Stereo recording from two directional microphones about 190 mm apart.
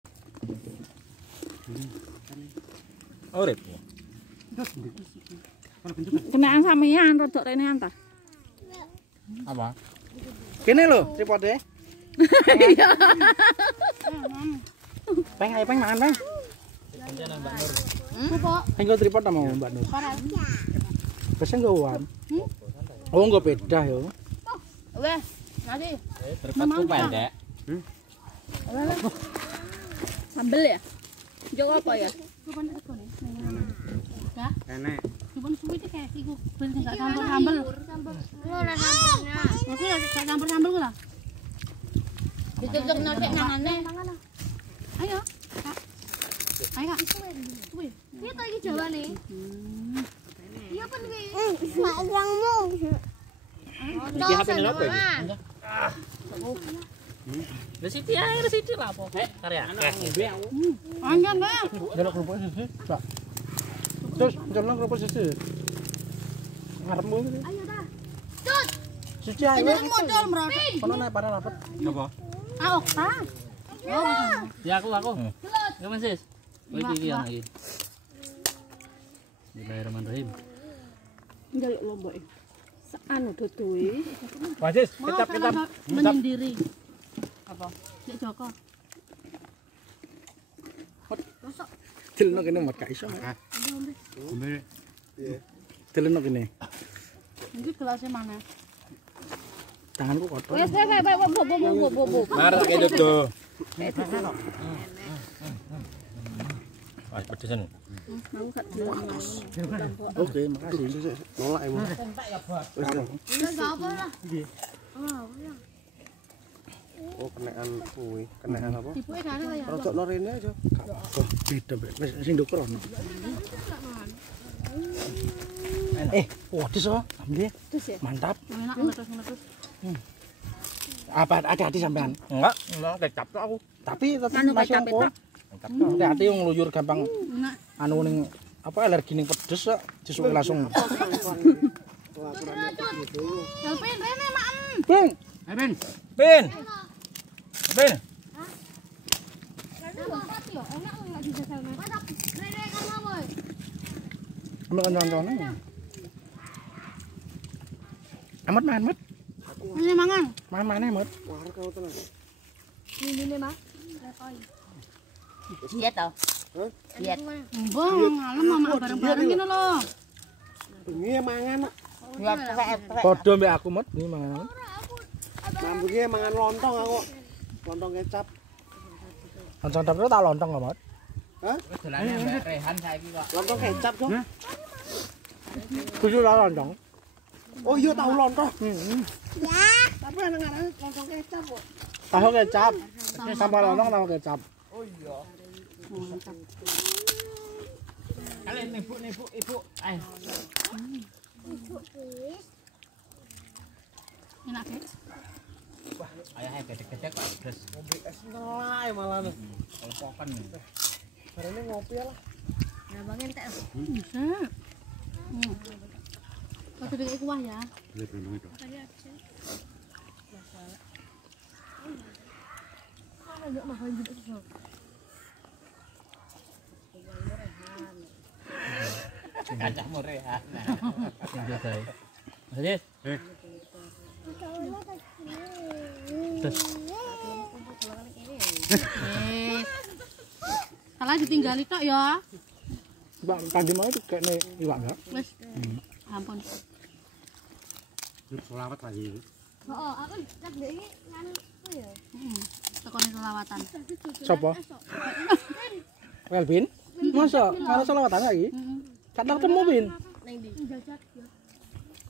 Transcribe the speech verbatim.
Urip. Kena sampean rodok rene anta. Apa? Kene lho tripote. Iya. Peng ayo peng mangan peng. Peng go tripod sama Mbak Nur. Pesen go wan. Oh go beda yo. Wes, mari. Tripodku pendek. Hmm. Sambel ya? Jauh apa ya? Enak. Cuman suwi itu kayak iku bel enggak sambel-sambel. Ora sambelnya. Oke, enggak sambel-sambel ku lah. Dicocokno sik nangane. Ayo. Kak. Ayo, Kak. Suwi. Piye to iki jawane? Iya pen iki. Mak wangmu. Iki H P apa iki? Resiti ae, resiti lah apa? Hek, karya. Anjan bae. Delok kerupuk sisi, Pak. Terus njaluk kerupuk sisi. Ngarepmu iki. Ayo ta. Cut. Suci ae. Ini modal merot. Ono nek para lapet. Napa? Ah, Okta. Ya aku aku. Ya Mas Sis. Kowe iki yang iki. Bismillahirrahmanirrahim. Njaluk lombok iki. Anu dodoe. Mas Sis, kecap-kecap menyendiri. Apa? Cek Joko. Masuk. Delno kene mat gak iso. Ngombe. Piye? Delno kene. Iki gelasnya mana? Tanganku kotor. Wes wes wes bobo bobo bobo. Marek iki dodo. Wah, pedesen. Mau sak gelas. Oke, makasih. Nolak ibu. Wes. Wis apa lah? Piye? Oh, ya. Oh, kenaan kuwi, kenaan apa? Tipuke gak ana ya. Rodok lor rene aja. Kok beda wis sing ndukur ono. Eh, wedhus oh. Nggih. Mantap. Enak menetus-menetus. Apa hati-hati sampean? Enggak, enggak kecap tok aku. Tapi tetep masuk kok. Hati-hati wong luyur gampang anu ning apa alergi ning pedes kok disuwek langsung. Delpin rene mak. Bing. Eh Ben. Ben. Ben. Hah? Enak yo, enak enggak dijajalne. Rene kan apa? Ambil kancan-kancane. Amat mangan, Mat. Ini mangan. Mangan-mangane, Mat. War kau tenan. Ini Mas. Repoi. Diet to? Hah? Diet. Mbong, ngalem mama bareng-bareng ngene lho. Bengi mangan. Diet pek-pek. Padha mbek aku, Mat. Ini mangan. Mambunge mangan lontong aku. Lontong kecap. Lontong kecap tak lontong kok, Mat. Hah? Wis dolane mbek Rehan saiki kok. Lontong kecap kok. Kudu lontong. Oh iya tahu lontong. Ya. Tapi nang-nang lontong kecap kok. Tahu kecap. Sama lontong tahu kecap. Oh iya. Mantap. Kalian nebuk-nebuk ibu. Ayo. Ibu please. Enak ya? Wah, ayahnya gede-gede kok terus ngopi es ngelai malah nih. Kalau pokan nih. Hari ini ngopi lah. Nah, bangin teh. Bisa. Hmm. Kau tuh kuah ya? Iya, benar itu. Masalah. Enggak makan juga tuh. Kacang Rehan. Selesai. Mas. Eh. Terus. Eh. Salah ditinggali tok ya. Mbak tadi mau kene iwak enggak? Wis. Ampun. Selawat lagi. Heeh, aku tak ndek iki nganu ya. Heeh. Tekone selawatan. Sopo? Welbin. Masa karo selawatan lagi? Heeh. Kadang temu Bin. Ning ndi? Jajak ya.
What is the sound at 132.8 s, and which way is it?
Speech, 15° left (ahead or behind).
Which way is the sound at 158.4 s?
50° right (ahead or behind).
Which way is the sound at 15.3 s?
40° right (ahead or behind).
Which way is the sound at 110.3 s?
50° right (ahead or behind).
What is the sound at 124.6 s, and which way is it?
Wild animals, 10° left (ahead or behind).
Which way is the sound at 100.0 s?
35° right (ahead or behind).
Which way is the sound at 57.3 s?
15° right (ahead or behind).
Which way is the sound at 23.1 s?
35° right (ahead or behind).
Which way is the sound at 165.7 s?
10° left (ahead or behind).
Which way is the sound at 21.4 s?
35° right (ahead or behind).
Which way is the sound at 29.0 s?
Centre (ahead or behind).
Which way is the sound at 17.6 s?
15° left (ahead or behind).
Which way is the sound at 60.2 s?
35° right (ahead or behind).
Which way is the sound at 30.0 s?
20° right (ahead or behind).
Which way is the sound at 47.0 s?
55° left (ahead or behind).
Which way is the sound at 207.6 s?
5° right (ahead or behind).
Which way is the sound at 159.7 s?
10° right (ahead or behind).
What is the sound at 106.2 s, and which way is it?
Vehicle, 10° left (ahead or behind).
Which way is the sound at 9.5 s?
30° right (ahead or behind).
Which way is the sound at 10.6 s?
50° right (ahead or behind).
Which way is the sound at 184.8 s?
25° left (ahead or behind).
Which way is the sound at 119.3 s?
10° right (ahead or behind).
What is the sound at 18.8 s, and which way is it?
Speech, 40° right (ahead or behind).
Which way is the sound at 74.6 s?
20° right (ahead or behind).